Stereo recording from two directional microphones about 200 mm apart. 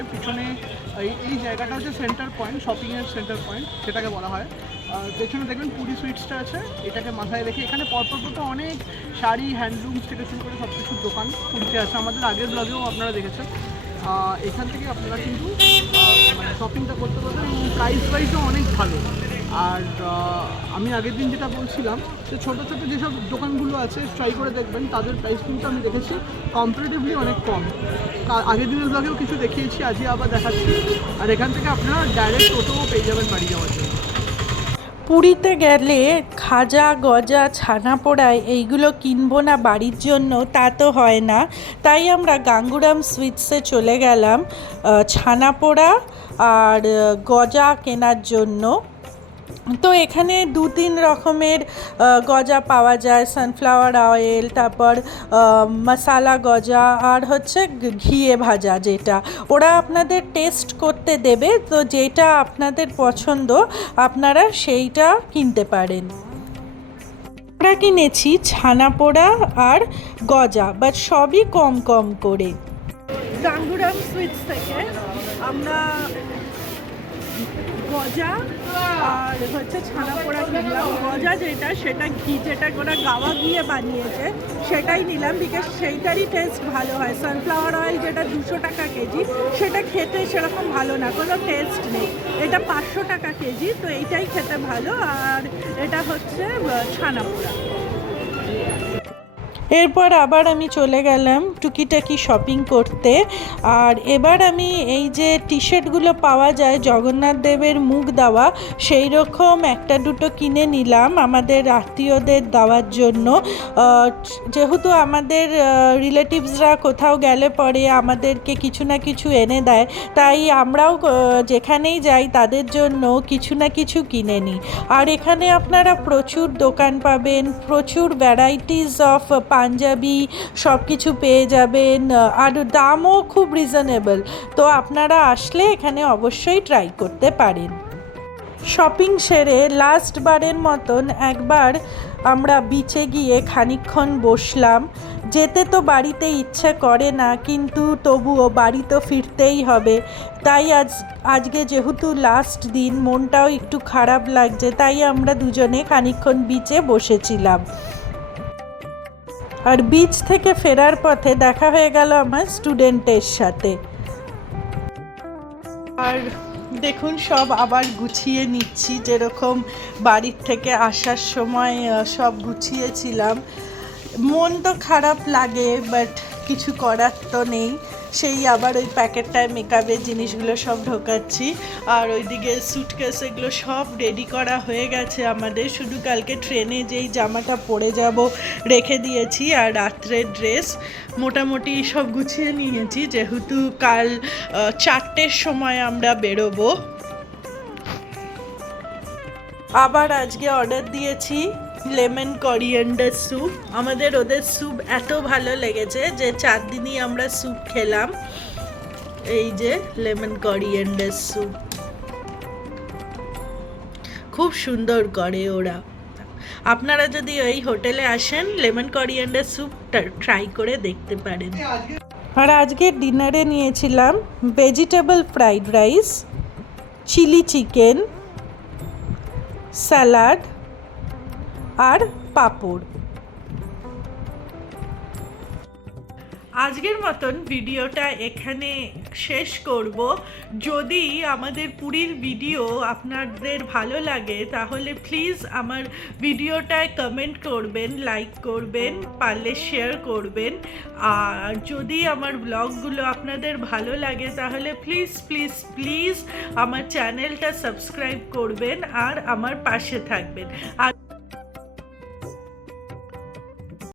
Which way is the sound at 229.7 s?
30° left (ahead or behind).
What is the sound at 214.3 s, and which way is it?
Speech, centre (ahead or behind).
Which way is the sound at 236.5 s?
5° right (ahead or behind).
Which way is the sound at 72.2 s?
30° left (ahead or behind).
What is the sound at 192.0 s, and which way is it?
Speech, 15° right (ahead or behind).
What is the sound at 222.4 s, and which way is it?
A woman's voice, 30° left (ahead or behind).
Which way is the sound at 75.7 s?
10° left (ahead or behind).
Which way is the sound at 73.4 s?
10° right (ahead or behind).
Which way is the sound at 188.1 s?
10° right (ahead or behind).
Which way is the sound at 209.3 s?
Centre (ahead or behind).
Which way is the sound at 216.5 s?
Centre (ahead or behind).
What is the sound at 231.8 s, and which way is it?
A woman's voice, 25° left (ahead or behind).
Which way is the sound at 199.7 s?
Centre (ahead or behind).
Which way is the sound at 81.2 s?
Centre (ahead or behind).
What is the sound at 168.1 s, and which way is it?
A woman's voice, 10° right (ahead or behind).